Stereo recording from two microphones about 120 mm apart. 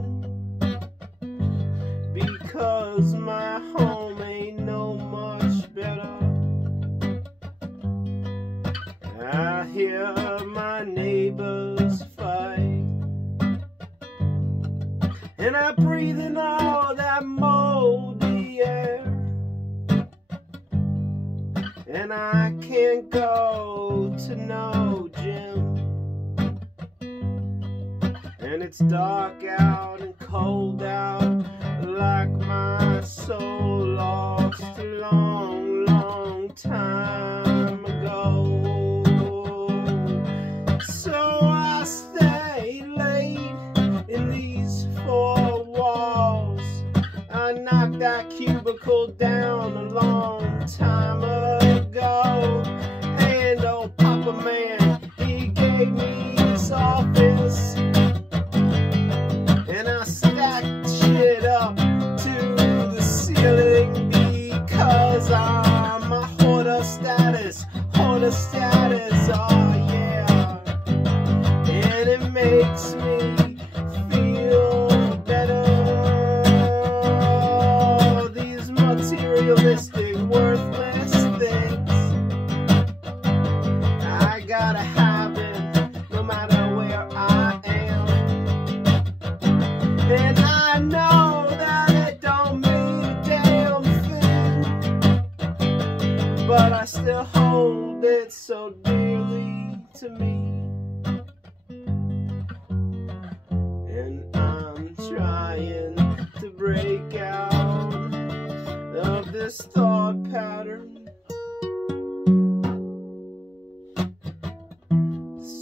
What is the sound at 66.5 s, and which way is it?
Music, 20° right (ahead or behind).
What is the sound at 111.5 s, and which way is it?
Music, centre (ahead or behind).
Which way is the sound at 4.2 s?
45° right (ahead or behind).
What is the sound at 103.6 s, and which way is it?
Music, 20° right (ahead or behind).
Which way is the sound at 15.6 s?
15° right (ahead or behind).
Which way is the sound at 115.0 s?
15° right (ahead or behind).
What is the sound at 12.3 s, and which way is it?
Music, 20° right (ahead or behind).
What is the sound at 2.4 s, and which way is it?
Music, 15° right (ahead or behind).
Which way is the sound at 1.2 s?
5° right (ahead or behind).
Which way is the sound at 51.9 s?
20° right (ahead or behind).